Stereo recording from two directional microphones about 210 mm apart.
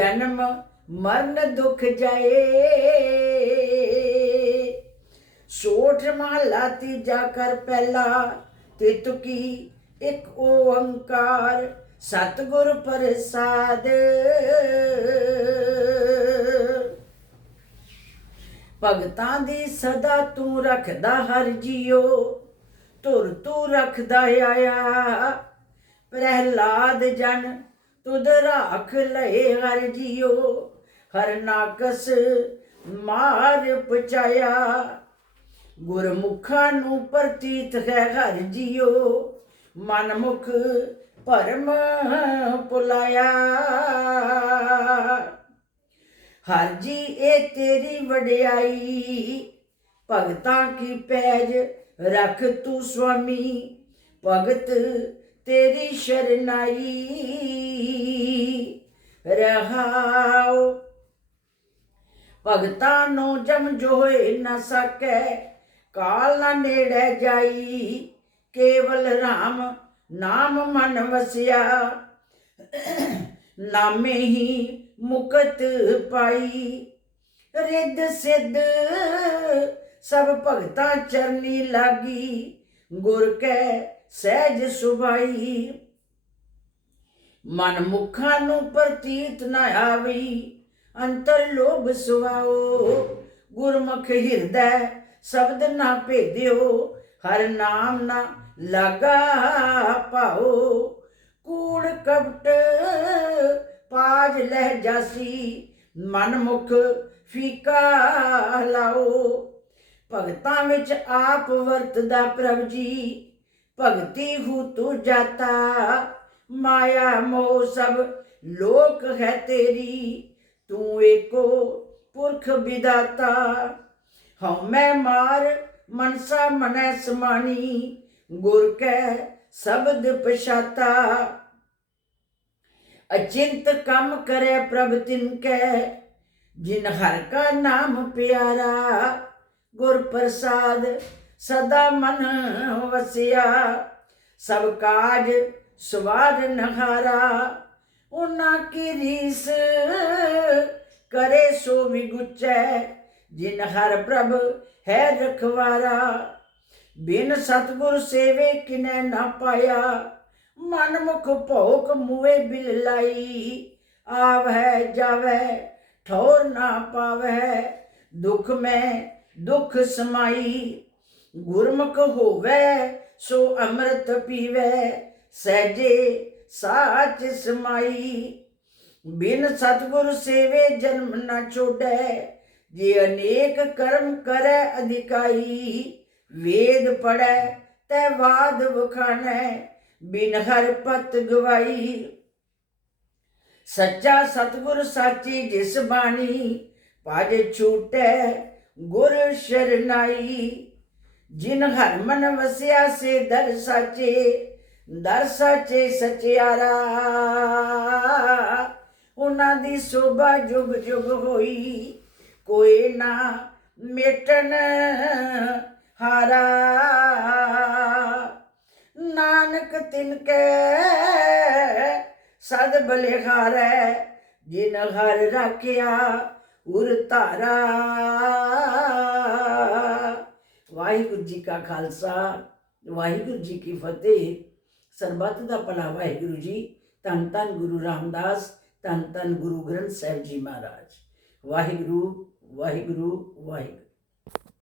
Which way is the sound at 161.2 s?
15° left (ahead or behind).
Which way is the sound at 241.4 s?
25° left (ahead or behind).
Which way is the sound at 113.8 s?
15° left (ahead or behind).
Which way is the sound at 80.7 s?
15° left (ahead or behind).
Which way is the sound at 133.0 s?
15° left (ahead or behind).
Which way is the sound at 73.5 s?
15° left (ahead or behind).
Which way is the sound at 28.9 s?
15° left (ahead or behind).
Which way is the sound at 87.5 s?
15° left (ahead or behind).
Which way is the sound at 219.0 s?
15° left (ahead or behind).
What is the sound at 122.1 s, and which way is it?
A man's voice, 15° left (ahead or behind).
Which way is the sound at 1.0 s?
10° left (ahead or behind).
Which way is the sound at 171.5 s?
15° left (ahead or behind).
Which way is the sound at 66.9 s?
15° left (ahead or behind).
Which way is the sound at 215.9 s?
15° left (ahead or behind).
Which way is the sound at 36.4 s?
15° left (ahead or behind).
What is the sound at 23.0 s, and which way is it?
Speech, 15° left (ahead or behind).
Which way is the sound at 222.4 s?
15° left (ahead or behind).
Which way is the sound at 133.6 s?
15° left (ahead or behind).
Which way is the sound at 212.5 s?
15° left (ahead or behind).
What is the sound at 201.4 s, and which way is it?
Speech, 15° left (ahead or behind).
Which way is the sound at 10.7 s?
15° left (ahead or behind).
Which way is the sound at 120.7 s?
15° left (ahead or behind).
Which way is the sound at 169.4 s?
15° left (ahead or behind).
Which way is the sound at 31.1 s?
15° left (ahead or behind).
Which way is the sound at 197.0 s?
15° left (ahead or behind).